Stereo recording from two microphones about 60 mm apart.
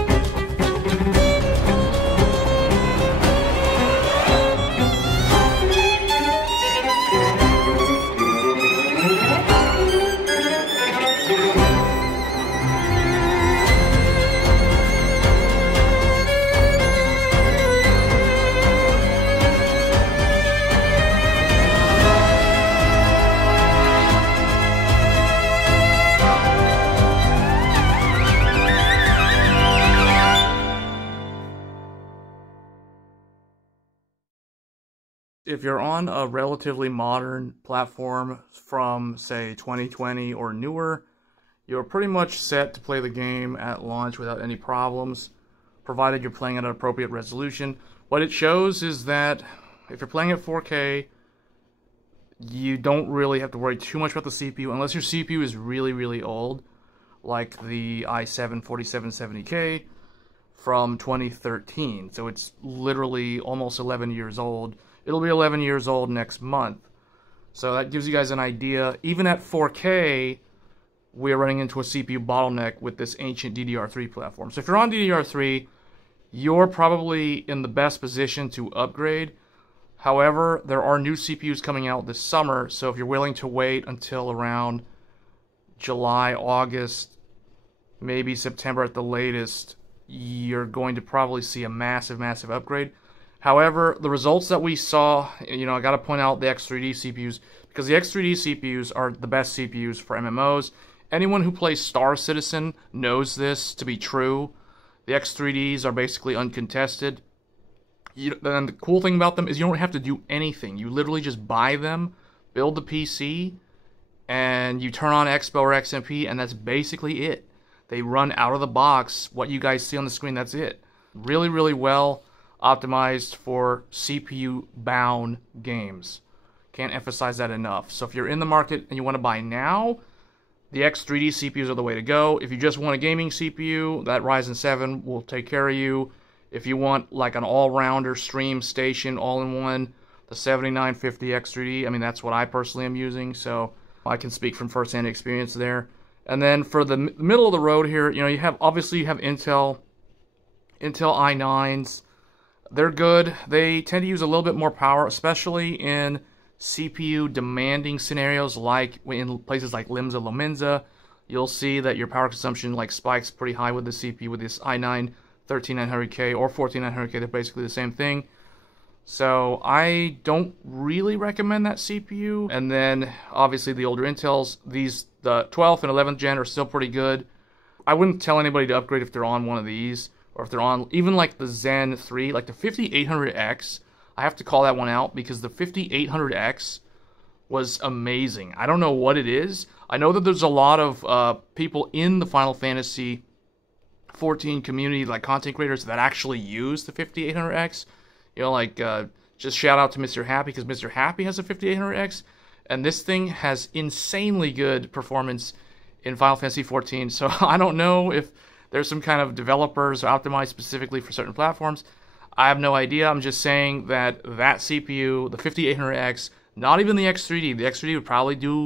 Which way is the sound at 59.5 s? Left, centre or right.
Right.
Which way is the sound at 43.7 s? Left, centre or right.
Right.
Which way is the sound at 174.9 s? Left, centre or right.
Centre.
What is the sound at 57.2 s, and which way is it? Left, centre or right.
Speech, right.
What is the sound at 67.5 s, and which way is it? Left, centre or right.
Speech, right.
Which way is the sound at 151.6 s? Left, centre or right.
Right.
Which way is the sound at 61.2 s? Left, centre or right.
Right.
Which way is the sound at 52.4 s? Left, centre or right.
Right.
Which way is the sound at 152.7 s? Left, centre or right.
Right.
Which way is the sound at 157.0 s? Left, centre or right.
Centre.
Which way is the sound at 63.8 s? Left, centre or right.
Right.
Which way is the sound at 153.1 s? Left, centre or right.
Right.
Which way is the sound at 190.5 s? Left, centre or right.
Right.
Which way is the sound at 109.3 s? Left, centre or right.
Centre.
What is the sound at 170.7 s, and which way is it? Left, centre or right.
Speech, centre.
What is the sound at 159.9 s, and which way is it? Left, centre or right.
Speech, right.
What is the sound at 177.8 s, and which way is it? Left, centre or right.
Speech, right.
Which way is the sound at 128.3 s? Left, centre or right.
Right.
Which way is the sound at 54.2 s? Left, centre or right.
Right.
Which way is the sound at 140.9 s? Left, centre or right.
Right.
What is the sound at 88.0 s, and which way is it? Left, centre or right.
Speech, right.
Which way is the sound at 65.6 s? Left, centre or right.
Right.